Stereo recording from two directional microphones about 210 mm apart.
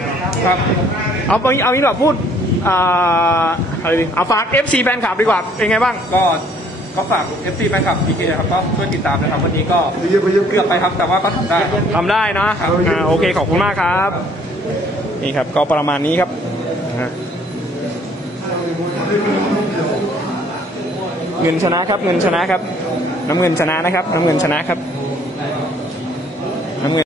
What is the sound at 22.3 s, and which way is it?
Speech, centre (ahead or behind).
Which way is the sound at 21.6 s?
20° right (ahead or behind).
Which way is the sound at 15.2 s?
5° left (ahead or behind).